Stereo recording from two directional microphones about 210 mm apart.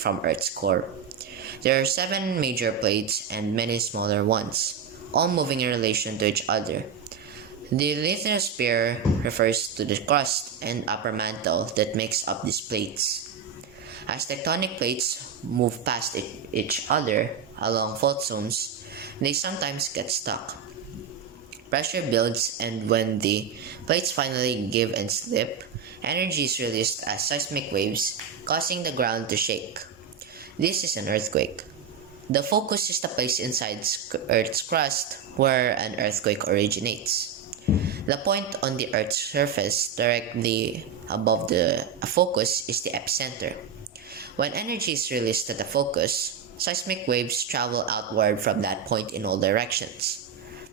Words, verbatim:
from Earth's core. There are seven major plates and many smaller ones, all moving in relation to each other. The lithosphere refers to the crust and upper mantle that makes up these plates. As tectonic plates move past each other along fault zones, they sometimes get stuck. Pressure builds, and when the plates finally give and slip, energy is released as seismic waves, causing the ground to shake. This is an earthquake. The focus is the place inside Earth's crust where an earthquake originates. The point on the Earth's surface directly above the focus is the epicenter. When energy is released at the focus, seismic waves travel outward from that point in all directions.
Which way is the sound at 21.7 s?
50° right (ahead or behind).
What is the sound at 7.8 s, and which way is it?
Speech, 50° right (ahead or behind).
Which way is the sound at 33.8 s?
45° right (ahead or behind).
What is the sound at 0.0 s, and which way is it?
Speech, 50° right (ahead or behind).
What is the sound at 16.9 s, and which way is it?
Speech, 40° right (ahead or behind).